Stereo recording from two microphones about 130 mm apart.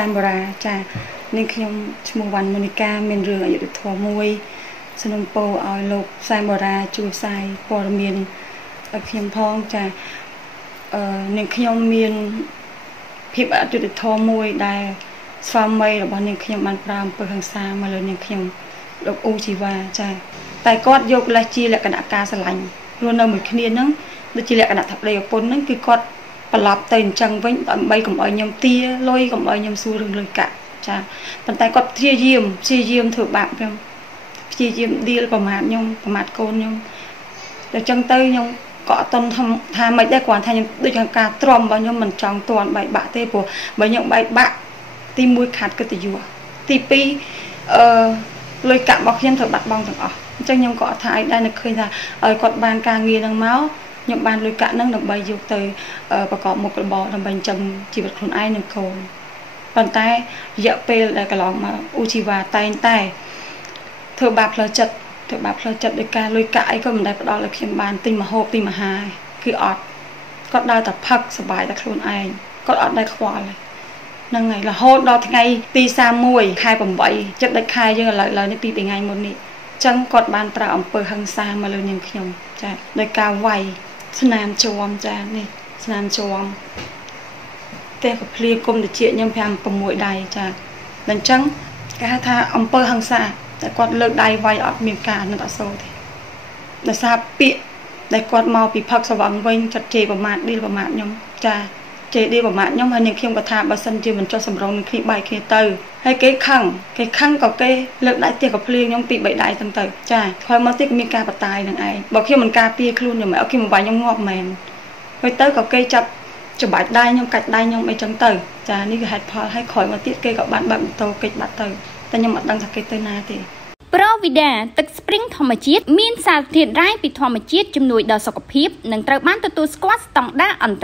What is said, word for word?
Tambora cha nên khi mua văn Monica mình rửa ở thua môi sân po ở lục Tambora chui sai po miền ở khi phong cha nên khi miền phép ở từ thua môi đài xóa mây là bọn nên khi bàn pram per hàng xa mà lên nên khi lục u chỉ và cha tại cót dục là chi là cái nạp ca sờ lạnh luôn đâu một khi nắng nó chỉ là cái nạp thập đầy pôn nắng cái cót và lọp tên chẳng với tận bay cũng ở nhầm tia lôi cũng ở nhầm xu rừng lời cả cha bàn tay có chia diêm chia diêm thử bạn không chia diêm đi vào mặt nhung vào mặt côn nhung để chân tây nhung có tuần tham tham mấy đại quan thay nhung được chẳng cả tròn bao nhiêu mình trong toàn bảy bạ tê của bảy nhung bảy bạ tim mũi khát cái tỉ dùa tỉ pi lời cả bọc hiên thử bạt bong thằng ở chân nhung có thái đây là khơi ra ở còn bàn càng nghi năng máu những bàn lôi cả năng đồng bay dục tới và có một cái bò đồng bánh chầm chỉ vật con ai nâng cầu bàn tay dạo pe là cái lòng mà Uchiwa tay tay thợ bạc là chật thợ bạc là chật để ca lôi cãi có mình đây đó là khi bàn tinh mà hộp tinh mà hài cứ ọt có đai tập phật sờ bài là con ai có ọt đây khoa này năng này là hốt đó thì ngay pi xa mùi hai bầm bậy chất đất khai chứ là lời nó pi tình anh một nị chân cọt bàn trà ẩm bờ hăng xa mà lên những khi nhung cha đời cao quay Nam chôm cha này Nam chôm thế có plia công để chuyện nhâm phèm cầm mũi đầy cha lần trắng cái tha ông pơ hăng xa tại quạt lợn đầy vay ở miền cả nó đã sâu thì là xa bịa đại quạt màu bị phật sờ vắng vinh chặt chê vào mặt đi vào mặt nhung cha chê đi vào mặt nhung hay những khi ông có thà bà sân chưa mình cho sầm rong khi bài khi từ hay cái khăn cái khăn có cái lợn đại tiệc có plia nhung bị bậy đại tâm tử cha thôi mà tiệc miền cả bật tài đằng ai bảo khi mình ca pia luôn rồi mà khi một bài nhung ngọt mềm hơi tới có cây chập cho bài đai nhung cạch đai nhung mấy trắng tử cha ní cái hạt phở hay khỏi mà tiết cây các bạn bận tô cây bát tử ta nhung mặt đăng thật cây tây na thì Provida ទឹក spring ធម្មជាតិមានសារធាតុរ៉ែពីធម្មជាតិជំនួយដល់សុខភាពនិងត្រូវបានទទួលស្គាល់ស្តង់ដារអន្តរ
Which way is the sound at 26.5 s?
Centre (ahead or behind).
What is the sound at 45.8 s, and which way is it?
Speech, 10° right (ahead or behind).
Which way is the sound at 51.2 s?
Centre (ahead or behind).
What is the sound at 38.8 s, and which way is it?
Speech, centre (ahead or behind).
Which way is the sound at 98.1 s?
Centre (ahead or behind).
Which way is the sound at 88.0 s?
Centre (ahead or behind).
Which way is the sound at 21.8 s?
5° right (ahead or behind).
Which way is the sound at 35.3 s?
5° right (ahead or behind).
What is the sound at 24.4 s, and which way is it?
Speech, 65° left (ahead or behind).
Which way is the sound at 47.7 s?
10° right (ahead or behind).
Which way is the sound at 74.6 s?
Centre (ahead or behind).